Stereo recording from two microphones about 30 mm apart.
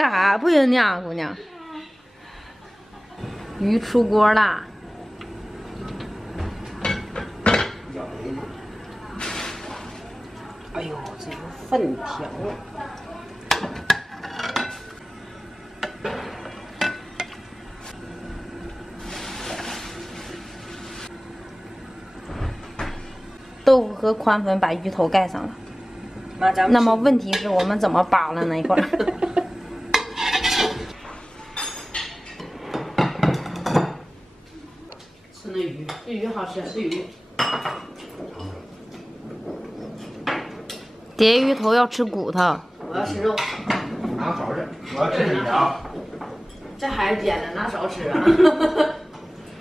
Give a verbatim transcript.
干啥不行呢，姑娘？鱼出锅了。哎呦，这个粉条。 豆腐和宽粉把鱼头盖上了，妈，咱们那么问题是我们怎么扒拉呢？一会儿，吃那鱼，这鱼好吃，吃鱼。蝶鱼头要吃骨头。我要吃肉。拿勺去，我要吃鱼啊。这还是煎的，拿勺吃啊。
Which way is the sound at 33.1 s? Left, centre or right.
Centre.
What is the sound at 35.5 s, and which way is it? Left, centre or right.
Speech, centre.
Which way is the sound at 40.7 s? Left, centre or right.
Centre.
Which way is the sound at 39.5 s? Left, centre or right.
Centre.